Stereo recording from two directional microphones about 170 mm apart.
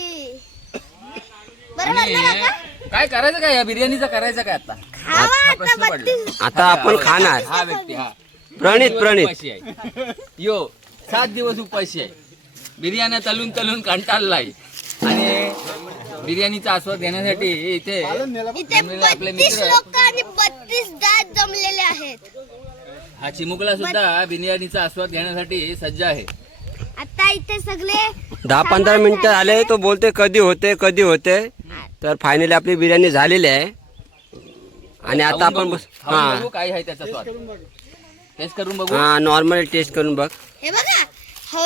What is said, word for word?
काय करायचं काय या बिर्याणीचं करायचं काय आता आता आपण खाणार हा व्यक्ती हा प्रणित प्रणित यो सात दिवस उपाशी आहे बिर्याणी तलून तलून कंटाळलाय आणि बिर्याणीचा आस्वाद घेण्यासाठी इथे आपले मित्र बत्तीस दात जमलेले आहेत. हा चिमुकला सुद्धा बिर्याणीचा आस्वाद घेण्यासाठी सज्ज आहे. आता इथे सगळे दहा पंधरा मिनिटं आले तो बोलते कधी होते कधी होते तर फायनली आपली बिर्याणी झालेली आहे आणि आता आपण बस हा काय आहे त्याचा स्वाद टेस्ट करून बघू. हा नॉर्मल टेस्ट करून बघ. हे बघा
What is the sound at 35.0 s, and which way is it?
A man's voice, 10° left (ahead or behind).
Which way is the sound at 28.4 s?
5° right (ahead or behind).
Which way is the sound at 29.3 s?
Centre (ahead or behind).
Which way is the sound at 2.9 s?
5° left (ahead or behind).